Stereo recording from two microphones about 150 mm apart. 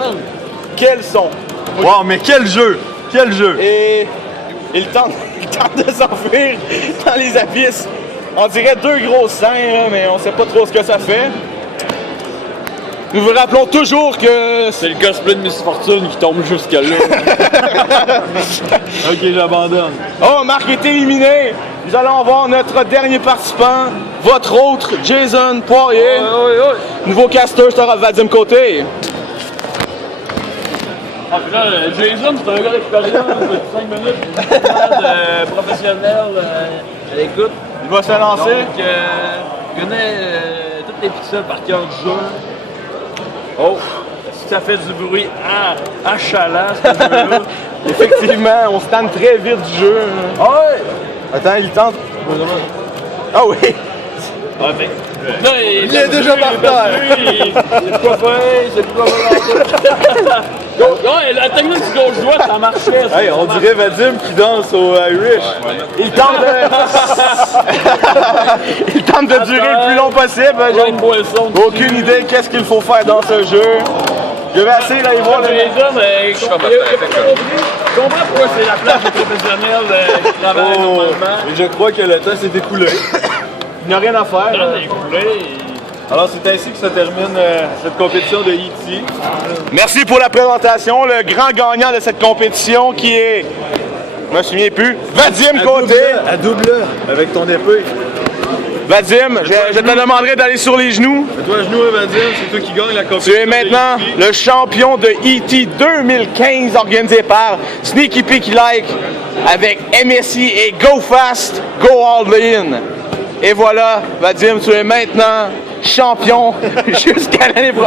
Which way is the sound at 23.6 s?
40° left (ahead or behind).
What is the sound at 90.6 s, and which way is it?
A man's voice, 40° left (ahead or behind).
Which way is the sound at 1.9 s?
5° right (ahead or behind).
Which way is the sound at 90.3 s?
20° left (ahead or behind).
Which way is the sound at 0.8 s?
50° left (ahead or behind).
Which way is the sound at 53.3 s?
20° right (ahead or behind).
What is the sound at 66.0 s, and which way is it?
Speech, 15° right (ahead or behind).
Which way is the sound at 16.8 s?
50° left (ahead or behind).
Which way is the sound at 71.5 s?
15° right (ahead or behind).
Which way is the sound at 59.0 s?
20° right (ahead or behind).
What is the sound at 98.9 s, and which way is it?
A man's voice, 10° right (ahead or behind).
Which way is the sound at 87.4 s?
5° right (ahead or behind).